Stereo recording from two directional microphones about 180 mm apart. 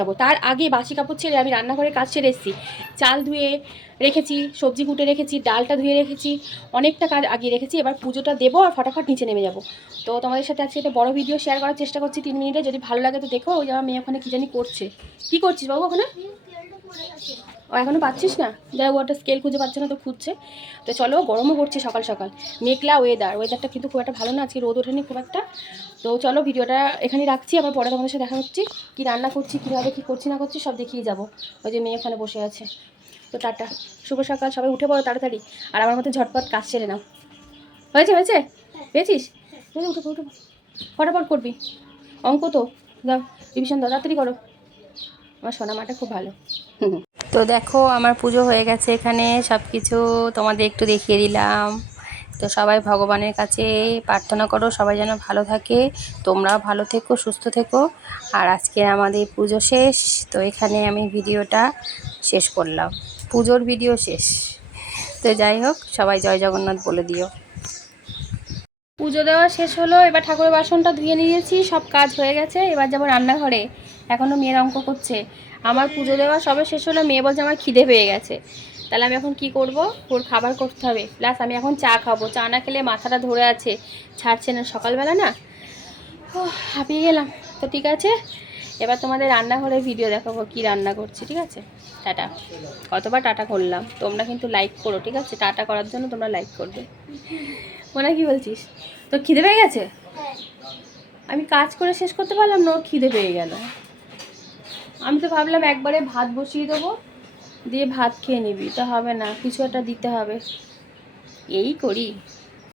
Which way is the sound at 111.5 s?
20° right (ahead or behind).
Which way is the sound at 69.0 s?
20° right (ahead or behind).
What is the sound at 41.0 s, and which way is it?
A woman's voice, 20° right (ahead or behind).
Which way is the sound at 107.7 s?
15° right (ahead or behind).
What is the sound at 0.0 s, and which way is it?
A woman's voice, 25° right (ahead or behind).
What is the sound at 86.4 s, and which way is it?
Speech, 20° right (ahead or behind).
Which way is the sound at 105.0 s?
15° right (ahead or behind).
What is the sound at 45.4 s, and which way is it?
A woman's voice, 20° right (ahead or behind).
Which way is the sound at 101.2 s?
15° right (ahead or behind).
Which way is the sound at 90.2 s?
20° right (ahead or behind).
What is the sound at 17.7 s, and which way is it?
A woman's voice, 15° right (ahead or behind).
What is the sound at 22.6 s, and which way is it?
A woman's voice, 20° right (ahead or behind).